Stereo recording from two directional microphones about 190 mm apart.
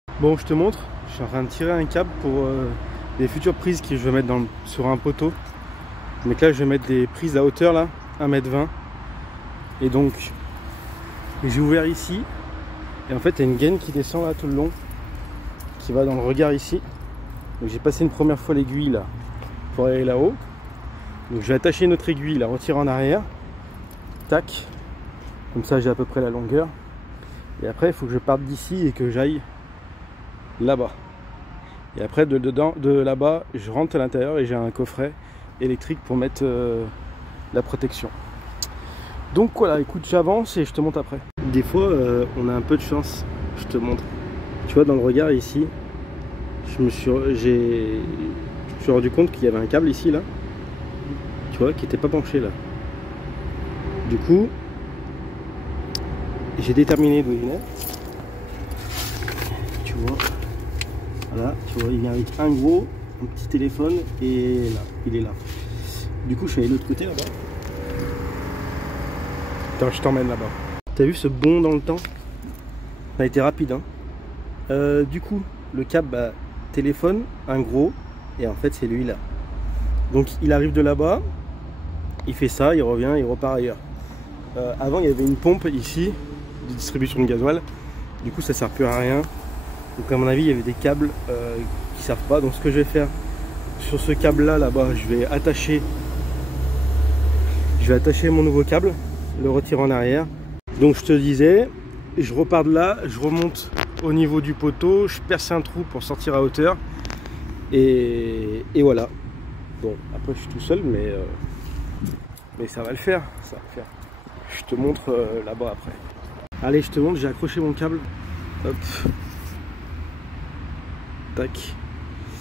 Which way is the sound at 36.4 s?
10° right (ahead or behind).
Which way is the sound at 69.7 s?
5° right (ahead or behind).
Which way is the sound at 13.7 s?
15° right (ahead or behind).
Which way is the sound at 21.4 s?
5° right (ahead or behind).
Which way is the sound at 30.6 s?
Centre (ahead or behind).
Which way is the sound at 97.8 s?
10° left (ahead or behind).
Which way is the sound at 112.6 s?
10° right (ahead or behind).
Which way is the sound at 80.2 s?
5° left (ahead or behind).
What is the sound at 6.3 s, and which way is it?
Speech, 5° right (ahead or behind).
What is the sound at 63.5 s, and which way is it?
Speech, 15° right (ahead or behind).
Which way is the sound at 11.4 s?
15° left (ahead or behind).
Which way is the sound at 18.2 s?
20° right (ahead or behind).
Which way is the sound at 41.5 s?
Centre (ahead or behind).